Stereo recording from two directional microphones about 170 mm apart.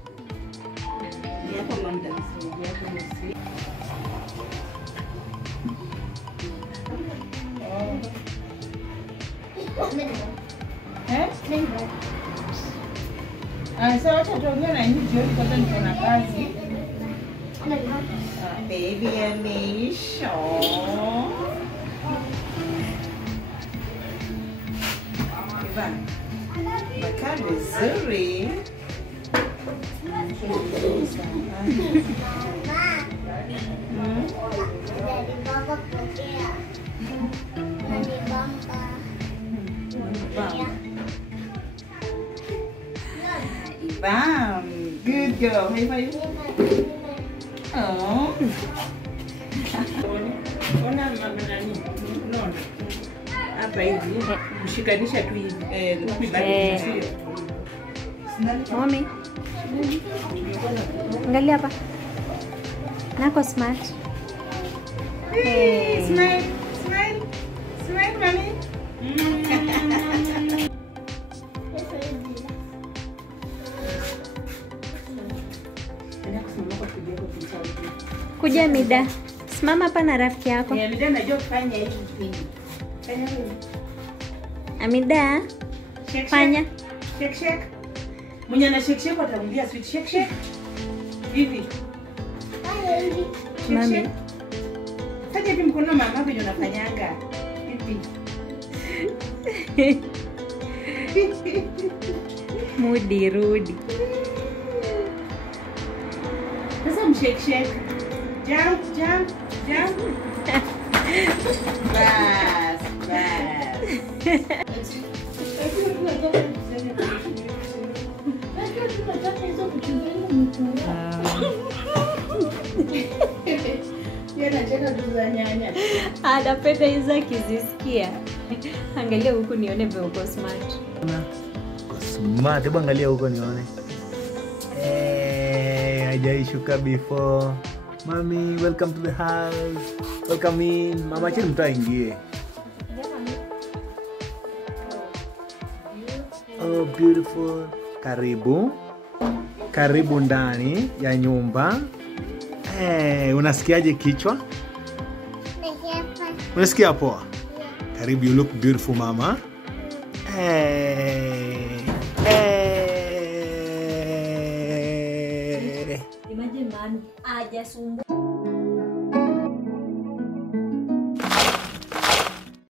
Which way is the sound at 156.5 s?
Centre (ahead or behind).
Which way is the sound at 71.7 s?
Centre (ahead or behind).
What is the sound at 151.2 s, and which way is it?
Speech, 15° right (ahead or behind).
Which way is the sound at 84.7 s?
Centre (ahead or behind).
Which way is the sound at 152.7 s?
5° right (ahead or behind).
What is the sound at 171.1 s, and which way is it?
Music, centre (ahead or behind).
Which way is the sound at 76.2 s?
Centre (ahead or behind).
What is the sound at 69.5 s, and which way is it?
Music, 75° right (ahead or behind).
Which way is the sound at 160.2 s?
5° right (ahead or behind).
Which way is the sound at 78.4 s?
Centre (ahead or behind).